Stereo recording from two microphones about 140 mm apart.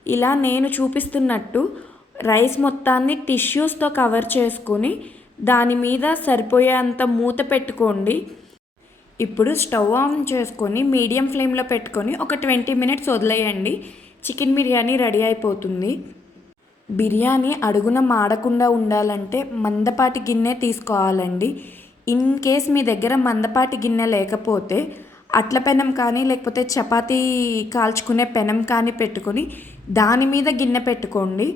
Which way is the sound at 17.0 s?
15° left (ahead or behind).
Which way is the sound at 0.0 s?
15° left (ahead or behind).